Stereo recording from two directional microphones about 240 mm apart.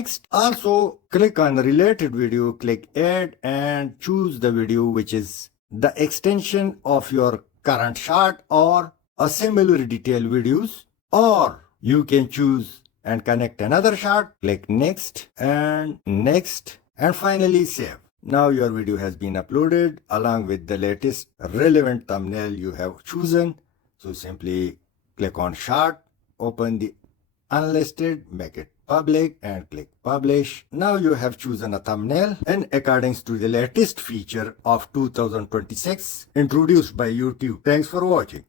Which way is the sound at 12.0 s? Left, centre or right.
Left.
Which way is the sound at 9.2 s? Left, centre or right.
Left.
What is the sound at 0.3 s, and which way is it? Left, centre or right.
Speech, left.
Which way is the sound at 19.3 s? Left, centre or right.
Left.